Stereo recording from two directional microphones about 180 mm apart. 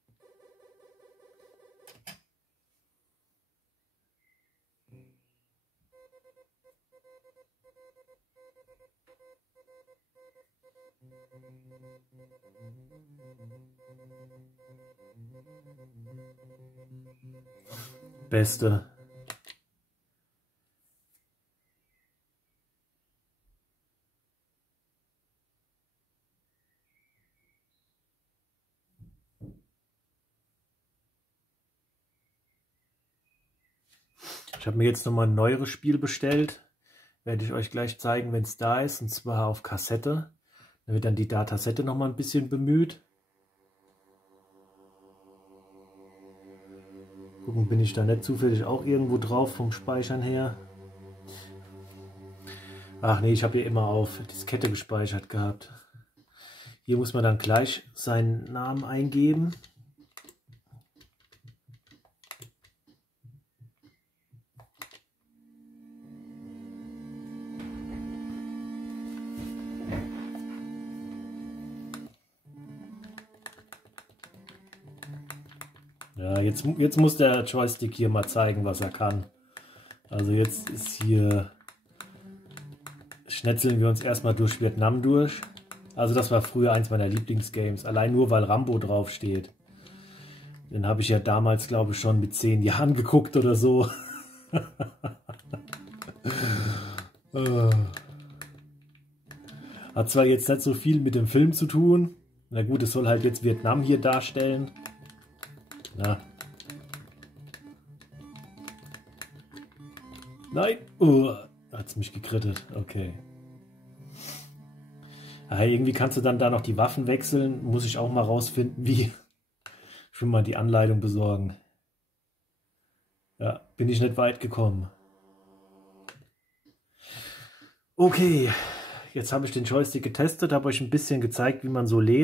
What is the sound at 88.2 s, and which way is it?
Speech, 35° left (ahead or behind).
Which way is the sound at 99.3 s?
30° left (ahead or behind).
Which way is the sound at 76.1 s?
30° left (ahead or behind).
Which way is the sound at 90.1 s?
30° left (ahead or behind).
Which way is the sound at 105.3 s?
25° left (ahead or behind).